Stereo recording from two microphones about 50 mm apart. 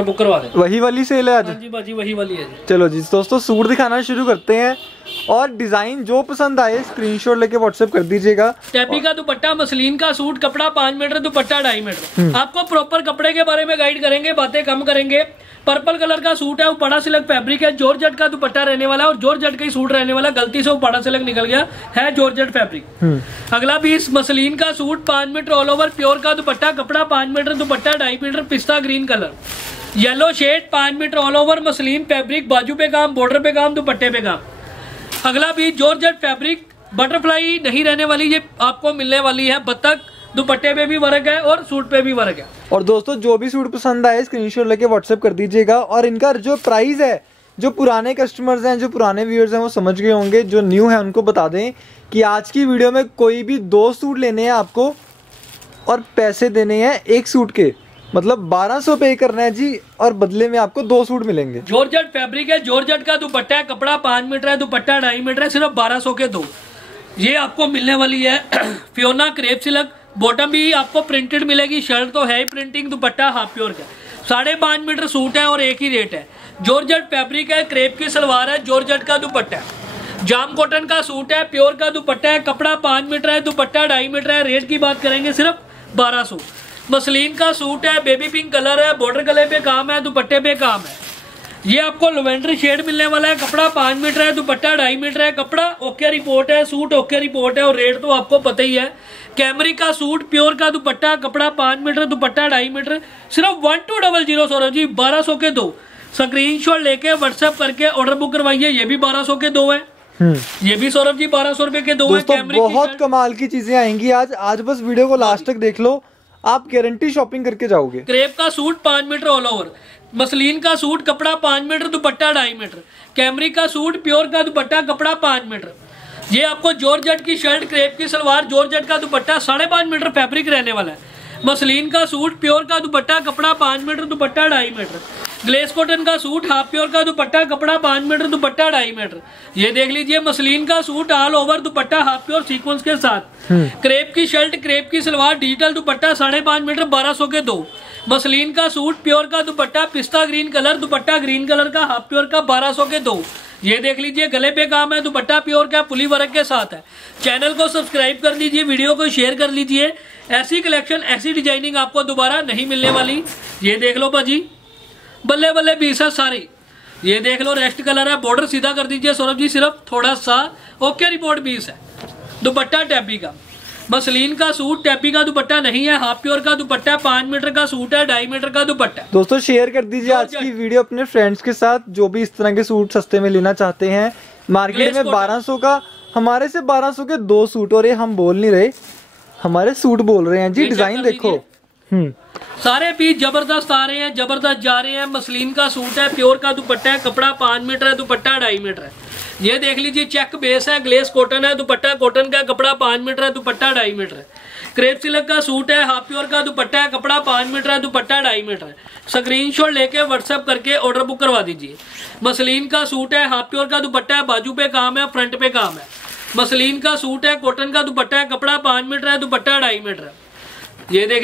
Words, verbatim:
Book करवा दें। वही वाली सेल है आज? हाँ जी बाजी वही वाली है जी। चलो जी दोस्तों सूट दिखाना शुरू करते हैं और डिजाइन जो पसंद आए स्क्रीनशॉट लेके व्हाट्सएप कर दीजिएगा। टैपी का दुपट्टा, मसलिन का सूट, कपड़ा पाँच मीटर, दुपट्टा ढाई मीटर। आपको प्रॉपर कपड़े के बारे में गाइड करेंगे, बातें कम करेंगे। पर्पल कलर का सूट है, उपाड़ा सिल्क फैब्रिक है, जॉर्जेट का दुपट्टा रहने वाला है और जॉर्जेट का ही सूट रहने वाला। गलती से उपाड़ा सिल्क निकल गया है, जॉर्जेट फैब्रिक। अगला पीस मसलिन का सूट, पांच मीटर ऑल ओवर, प्योर का दुपट्टा, कपड़ा पांच मीटर, दुपट्टा ढाई मीटर, पिस्ता ग्रीन कलर, येलो शेड, पांच metre all over, muslin fabric, बाजू पे काम, बॉर्डर पे काम, दुपट्टे पे काम। अगला पीस जॉर्जेट फैब्रिक, बटरफ्लाई नहीं रहने वाली, ये आपको मिलने वाली है बतख, दुपट्टे पे भी वर्क है और सूट पे भी वर्क है। और दोस्तों जो भी सूट पसंद आए स्क्रीनशॉट लेके व्हाट्सएप कर दीजिएगा। और इनका जो प्राइस है, जो पुराने कस्टमर्स हैं, जो पुराने व्यूअर्स हैं वो समझ गए होंगे, जो न्यू है उनको बता दें कि आज की वीडियो में कोई भी दो सूट लेने हैं आपको और पैसे देने हैं एक सूट के, मतलब बारह सौ पे करना है जी और बदले में आपको दो सूट मिलेंगे। जॉर्जेट फैब्रिक है, जॉर्जेट का दुपट्टा है, कपड़ा पाँच मीटर है, दुपट्टा ढाई मीटर है, सिर्फ बारह सौ के दो। ये आपको मिलने वाली है फियोना क्रेप सिल्क, बॉटम भी आपको प्रिंटेड मिलेगी, शर्ट तो है ही प्रिंटिंग, दुपट्टा हाफ प्योर का, साढ़े पाँच मीटर सूट है और एक ही रेट है। जॉर्जेट फैब्रिक है, क्रेप की सलवार है, जॉर्जेट का दुपट्टा है, जाम कॉटन का सूट है, प्योर का दुपट्टा है, कपड़ा पाँच मीटर है, दुपट्टा ढाई मीटर है। रेट की बात करेंगे सिर्फ बारह सौ। मसलिन का सूट है, बेबी पिंक कलर है, बॉर्डर गले पे काम है, दुपट्टे पे काम है। ये आपको लेवेंडर शेड मिलने वाला है, कपड़ा पाँच मीटर है, दुपट्टा ढाई मीटर है, कपड़ा ओके रिपोर्ट है, सूट ओके रिपोर्ट है और रेट तो आपको पता ही है। कैमरी का सूट, प्योर का दुपट्टा, कपड़ा पाँच मीटर, दुपट्टा ढाई मीटर, सिर्फ one two double zero Saurabh ji, बारह सौ के दो। स्क्रीनशॉट लेके व्हाट्सएप करके ऑर्डर बुक करवाइए। ये भी बारह सौ के दो है, ये भी सौरभ जी बारह सौ रुपए के दो है। कैमरी बहुत कमाल की चीजें आएंगी आज आज बस वीडियो को लास्ट तक देख लो, आप गारंटी शॉपिंग करके जाओगे। क्रेप का सूट पाँच मीटर ऑल ओवर, मसलिन का सूट, कपड़ा पाँच मीटर, दुपट्टा ढाई मीटर, कैमरी का सूट, प्योर का दुपट्टा, कपड़ा पाँच मीटर। ये आपको जॉर्जेट की शर्ट, क्रेप की सलवार, जॉर्जेट का दुपट्टा, साढ़े पाँच मीटर फैब्रिक रहने वाला है। मसलिन का सूट, प्योर का दुपट्टा, कपड़ा पाँच मीटर, दुपट्टा ढाई मीटर। ग्लेस कॉटन का सूट, हाफ प्योर का दुपट्टा, कपड़ा पाँच मीटर, दुपट्टा ढाई मीटर। ये देख लीजिए मसलिन का सूट, ऑल ओवर, दुपट्टा हाफ प्योर सीक्वेंस के साथ। क्रेप की शर्ट, क्रेप की सलवार, डिजिटल दुपट्टा, साढ़े पाँच मीटर, बारह सौ के दो। मसलिन का सूट, प्योर का दुपट्टा, पिस्ता ग्रीन कलर, दुपट्टा ग्रीन कलर का, हाफ प्योर का, बारह सौ के दो। ये देख लीजिए गले पे काम है, दुपट्टा प्योर का पुली वर्क के साथ है। चैनल को सब्सक्राइब कर लीजिए, वीडियो को शेयर कर लीजिए। ऐसी कलेक्शन, ऐसी डिजाइनिंग आपको दोबारा नहीं मिलने वाली। ये देख लो भाजी, बल्ले बल्ले बीस है सारी। ये देख लो रेस्ट कलर है, बॉर्डर सीधा कर दीजिए सौरभ जी, सिर्फ थोड़ा सा ओके रिपोर्ट बीस है। दुपट्टा टैपी का, मसलिन का सूट, टैपी का दुपट्टा नहीं है, हाफ प्योर का दुपट्टा, पाँच मीटर का सूट है, ढाई मीटर का दुपट्टा। दोस्तों शेयर कर दीजिए आज की वीडियो अपने फ्रेंड्स के साथ जो भी इस तरह के सूट सस्ते में लेना चाहते हैं। मार्केट में बारह सौ का, हमारे से बारह सौ के दो सूट, और ये हम बोल नहीं रहे, हमारे सूट बोल रहे हैं जी। डिजाइन देखो, हम्म सारे पीस जबरदस्त आ रहे हैं, जबरदस्त जा रहे हैं। मसलिन का सूट है, प्योर का दुपट्टा है, कपड़ा पाँच मीटर है, दुपट्टा ढाई मीटर है। ये देख लीजिए चेक बेस है, ग्लेस कॉटन है, दुपट्टा कॉटन का, कपड़ा पाँच मीटर है, दुपट्टा ढाई मीटर है। क्रेप सिल्क का सूट है, हाफ प्योर का दुपट्टा है, कपड़ा पाँच मीटर है, दुपट्टा ढाई मीटर है। स्क्रीनशॉट लेके व्हाट्सएप करके ऑर्डर बुक करवा दीजिए। मसलिन का सूट है, हाफ प्योर का दुपट्टा है, बाजू पे काम है, फ्रंट पे काम है। मसलिन का सूट है, कॉटन का दुपट्टा है, कपड़ा पाँच मीटर है, दुपट्टा ढाई मीटर है। ये देख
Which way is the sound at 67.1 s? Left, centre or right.
Centre.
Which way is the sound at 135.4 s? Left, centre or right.
Centre.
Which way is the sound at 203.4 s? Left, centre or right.
Centre.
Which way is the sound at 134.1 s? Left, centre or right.
Left.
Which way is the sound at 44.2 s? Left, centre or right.
Centre.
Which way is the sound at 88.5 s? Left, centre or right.
Left.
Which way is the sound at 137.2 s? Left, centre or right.
Left.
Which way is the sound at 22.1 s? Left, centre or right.
Left.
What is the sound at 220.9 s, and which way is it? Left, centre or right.
Speech, centre.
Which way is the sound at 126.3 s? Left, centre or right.
Centre.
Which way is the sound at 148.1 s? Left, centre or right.
Left.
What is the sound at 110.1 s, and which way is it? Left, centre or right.
Speech, centre.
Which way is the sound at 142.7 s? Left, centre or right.
Left.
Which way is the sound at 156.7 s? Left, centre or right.
Centre.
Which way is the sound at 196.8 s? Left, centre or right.
Centre.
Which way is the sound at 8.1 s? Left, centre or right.
Centre.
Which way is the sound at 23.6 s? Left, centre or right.
Left.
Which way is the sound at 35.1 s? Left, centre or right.
Centre.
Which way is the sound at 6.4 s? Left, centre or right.
Centre.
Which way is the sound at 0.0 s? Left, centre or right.
Centre.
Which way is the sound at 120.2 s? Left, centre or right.
Centre.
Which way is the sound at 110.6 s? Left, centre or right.
Centre.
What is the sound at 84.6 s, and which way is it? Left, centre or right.
Speech, left.